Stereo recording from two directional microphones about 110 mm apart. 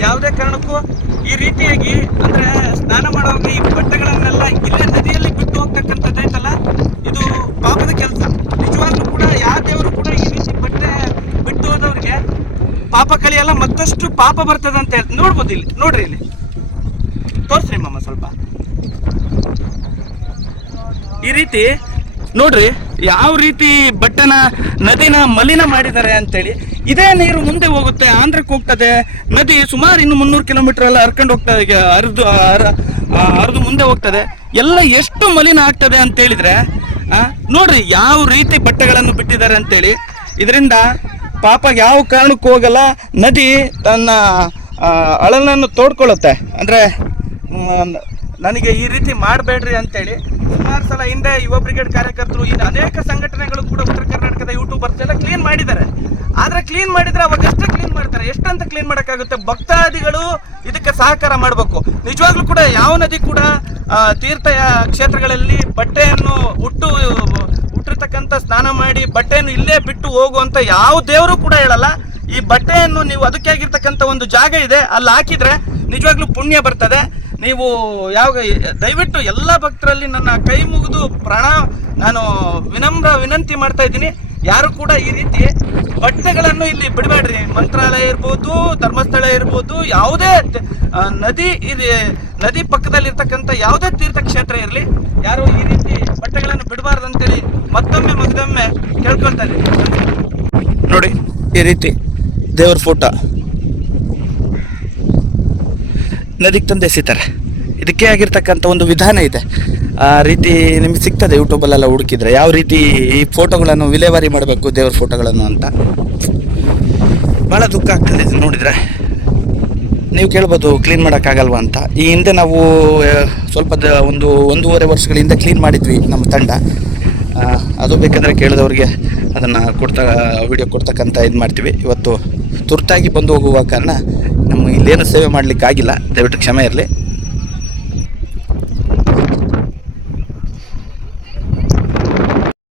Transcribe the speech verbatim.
ಯಾವುದೇ ಕಾರಣಕ್ಕೂ ಈ ರೀತಿಯಾಗಿ ಅಂದ್ರೆ ಸ್ನಾನ ಮಾಡುವಾಗ ಈ ಬಟ್ಟೆಗಳನ್ನೆಲ್ಲ ಇಲ್ಲೇ ನದಿಯಲ್ಲಿ ಬಿಟ್ಟು ಹೋಗ್ತಕ್ಕಂಥದ್ದು ಐತಲ್ಲ, ಇದು ಪಾಪದ ಕೆಲಸ. ನಿಜವಾಗ್ಲೂ ಕೂಡ ಯಾವ ದೇವರು ಕೂಡ ಈ ರೀತಿ ಬಟ್ಟೆ ಬಿಟ್ಟು ಹೋದವ್ರಿಗೆ ಪಾಪ ಕಳಿಯಲ್ಲ, ಮತ್ತಷ್ಟು ಪಾಪ ಬರ್ತದೆ ಅಂತ ಹೇಳ್ತಾರೆ. ನೋಡ್ಬೋದು ಇಲ್ಲಿ, ನೋಡ್ರಿ ಇಲ್ಲಿ ತೋರಿಸ್ರಿ ಮಾಮ ಸ್ವಲ್ಪ. ಈ ರೀತಿ ನೋಡ್ರಿ ಯಾವ ರೀತಿ ಬಟ್ಟೆನ ನದಿನ ಮಲಿನ ಮಾಡಿದ್ದಾರೆ ಅಂತೇಳಿ. ಇದೇ ನೀರು ಮುಂದೆ ಹೋಗುತ್ತೆ, ಆಂಧ್ರಕ್ಕೆ ಹೋಗ್ತದೆ ನದಿ. ಸುಮಾರು ಇನ್ನು ಮುನ್ನೂರು ಕಿಲೋಮೀಟರ್ ಎಲ್ಲ ಹರ್ಕೊಂಡು ಹೋಗ್ತದೆ, ಹರಿದು ಹರಿದು ಮುಂದೆ ಹೋಗ್ತದೆ. ಎಲ್ಲ ಎಷ್ಟು ಮಲಿನ ಆಗ್ತದೆ ಅಂತ ಹೇಳಿದ್ರೆ ನೋಡ್ರಿ ಯಾವ ರೀತಿ ಬಟ್ಟೆಗಳನ್ನು ಬಿಟ್ಟಿದ್ದಾರೆ ಅಂತೇಳಿ. ಇದರಿಂದ ಪಾಪ ಯಾವ ಕಾರಣಕ್ಕೂ ಹೋಗಲ್ಲ, ನದಿ ತನ್ನ ಅಳಲನ್ನು ತೋಡ್ಕೊಳ್ಳುತ್ತೆ. ಅಂದರೆ ನನಗೆ ಈ ರೀತಿ ಮಾಡಬೇಡ್ರಿ ಅಂತೇಳಿ ಸುಮಾರು ಸಲ ಹಿಂದೆ ಯುವ ಬ್ರಿಗೇಡ್ ಕಾರ್ಯಕರ್ತರು, ಇನ್ನು ಅನೇಕ ಸಂಘಟನೆಗಳು ಕೂಡ ಉತ್ತರ ಕರ್ನಾಟಕದ ಯೂಟ್ಯೂಬರ್ಸ್ ಎಲ್ಲ ಕ್ಲೀನ್ ಮಾಡಿದ್ದಾರೆ. ಆದರೆ ಕ್ಲೀನ್ ಮಾಡಿದ್ರೆ ಅವಾಗ ಎಷ್ಟು ಕ್ಲೀನ್ ಮಾಡ್ತಾರೆ, ಎಷ್ಟಂತ ಕ್ಲೀನ್ ಮಾಡೋಕ್ಕಾಗುತ್ತೆ? ಭಕ್ತಾದಿಗಳು ಇದಕ್ಕೆ ಸಹಕಾರ ಮಾಡಬೇಕು. ನಿಜವಾಗ್ಲೂ ಕೂಡ ಯಾವ ನದಿ ಕೂಡ ತೀರ್ಥ ಕ್ಷೇತ್ರಗಳಲ್ಲಿ ಬಟ್ಟೆಯನ್ನು ಹುಟ್ಟು ಹುಟ್ಟಿರ್ತಕ್ಕಂಥ ಸ್ನಾನ ಮಾಡಿ ಬಟ್ಟೆಯನ್ನು ಇಲ್ಲೇ ಬಿಟ್ಟು ಹೋಗುವಂಥ ಯಾವ ದೇವರು ಕೂಡ ಹೇಳಲ್ಲ. ಈ ಬಟ್ಟೆಯನ್ನು ನೀವು ಅದಕ್ಕೆ ಆಗಿರ್ತಕ್ಕಂಥ ಒಂದು ಜಾಗ ಇದೆ, ಅಲ್ಲಿ ಹಾಕಿದ್ರೆ ನಿಜವಾಗ್ಲೂ ಪುಣ್ಯ ಬರ್ತದೆ. ನೀವು ಯಾವ ದಯವಿಟ್ಟು ಎಲ್ಲ ಭಕ್ತರಲ್ಲಿ ನನ್ನ ಕೈ ಮುಗಿದು ಪ್ರಾಣ ನಾನು ವಿನಮ್ರ ವಿನಂತಿ ಮಾಡ್ತಾ ಇದ್ದೀನಿ, ಯಾರು ಕೂಡ ಈ ರೀತಿ ಬಟ್ಟೆಗಳನ್ನು ಇಲ್ಲಿ ಬಿಡಬೇಡ್ರಿ. ಮಂತ್ರಾಲಯ ಇರ್ಬೋದು, ಧರ್ಮಸ್ಥಳ ಇರ್ಬೋದು, ಯಾವುದೇ ನದಿ ನದಿ ಪಕ್ಕದಲ್ಲಿರ್ತಕ್ಕಂಥ ಯಾವುದೇ ತೀರ್ಥಕ್ಷೇತ್ರ ಇರಲಿ, ಯಾರು ಈ ರೀತಿ ಬಟ್ಟೆಗಳನ್ನು ಬಿಡಬಾರ್ದು ಅಂತೇಳಿ ಮತ್ತೊಮ್ಮೆ ಮಗದೊಮ್ಮೆ ಕೇಳ್ಕೊಳ್ತಾ ಇದ್ದೀನಿ. ನೋಡಿ ಈ ರೀತಿ ದೇವ್ರ ಫೋಟೋ ನದಿಗೆ ತಂದು ಎಸಿತಾರೆ. ಇದಕ್ಕೆ ಆಗಿರ್ತಕ್ಕಂಥ ಒಂದು ವಿಧಾನ ಇದೆ, ಆ ರೀತಿ ನಿಮ್ಗೆ ಸಿಗ್ತದೆ ಯೂಟ್ಯೂಬಲ್ಲೆಲ್ಲ ಹುಡುಕಿದ್ರೆ ಯಾವ ರೀತಿ ಈ ಫೋಟೋಗಳನ್ನು ವಿಲೇವಾರಿ ಮಾಡಬೇಕು ದೇವ್ರ ಫೋಟೋಗಳನ್ನು ಅಂತ. ಭಾಳ ದುಃಖ ಆಗ್ತದೆ ಇದು ನೋಡಿದರೆ. ನೀವು ಕೇಳ್ಬೋದು ಕ್ಲೀನ್ ಮಾಡೋಕ್ಕಾಗಲ್ವ ಅಂತ. ಈ ಹಿಂದೆ ನಾವು ಸ್ವಲ್ಪ ದ ಒಂದು ಒಂದೂವರೆ ವರ್ಷಗಳ ಹಿಂದೆ ಕ್ಲೀನ್ ಮಾಡಿದ್ವಿ ನಮ್ಮ ತಂಡ. ಅದು ಬೇಕಂದರೆ ಕೇಳಿದವ್ರಿಗೆ ಅದನ್ನು ಕೊಡ್ತಾ ವಿಡಿಯೋ ಕೊಡ್ತಕ್ಕಂಥ ಇದು ಮಾಡ್ತೀವಿ. ಇವತ್ತು ತುರ್ತಾಗಿ ಬಂದು ಹೋಗುವ ಕಾರಣ ನಮ್ಮ ಇಲ್ಲೇನು ಸೇವೆ ಮಾಡಲಿಕ್ಕಾಗಿಲ್ಲ, ದಯವಿಟ್ಟು ಕ್ಷಮೆ ಇರಲಿ.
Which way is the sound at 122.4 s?
35° right (ahead or behind).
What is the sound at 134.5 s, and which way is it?
Speech, 10° right (ahead or behind).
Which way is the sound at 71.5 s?
40° left (ahead or behind).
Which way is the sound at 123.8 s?
55° right (ahead or behind).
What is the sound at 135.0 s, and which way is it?
Speech, 35° right (ahead or behind).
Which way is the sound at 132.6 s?
40° right (ahead or behind).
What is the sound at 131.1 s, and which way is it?
Speech, 25° right (ahead or behind).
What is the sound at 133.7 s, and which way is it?
Speech, 25° right (ahead or behind).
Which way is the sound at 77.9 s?
55° left (ahead or behind).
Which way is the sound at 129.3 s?
30° right (ahead or behind).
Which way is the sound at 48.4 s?
30° right (ahead or behind).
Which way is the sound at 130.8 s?
35° right (ahead or behind).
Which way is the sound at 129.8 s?
55° right (ahead or behind).